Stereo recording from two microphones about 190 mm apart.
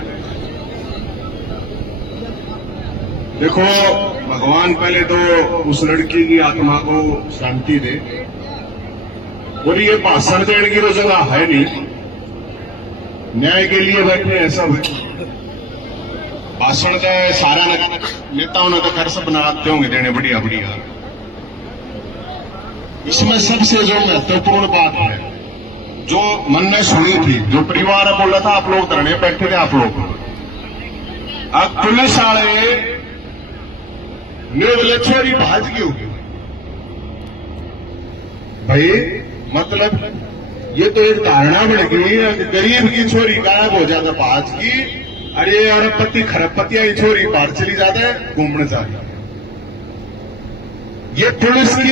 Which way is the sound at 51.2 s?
55° right (ahead or behind).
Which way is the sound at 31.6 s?
Centre (ahead or behind).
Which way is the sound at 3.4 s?
50° right (ahead or behind).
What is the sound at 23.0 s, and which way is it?
A man's voice, 60° right (ahead or behind).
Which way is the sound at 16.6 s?
55° right (ahead or behind).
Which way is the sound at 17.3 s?
45° right (ahead or behind).